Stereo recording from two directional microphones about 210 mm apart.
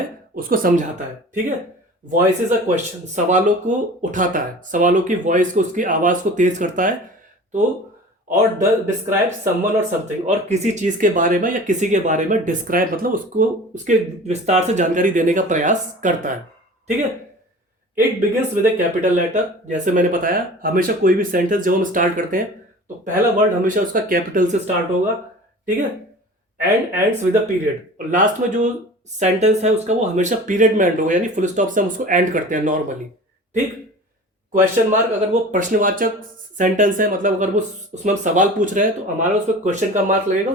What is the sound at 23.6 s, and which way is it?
Speech, 40° right (ahead or behind).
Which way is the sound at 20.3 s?
40° right (ahead or behind).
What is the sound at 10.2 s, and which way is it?
Speech, 35° right (ahead or behind).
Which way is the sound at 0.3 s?
45° right (ahead or behind).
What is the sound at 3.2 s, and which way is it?
Speech, 35° right (ahead or behind).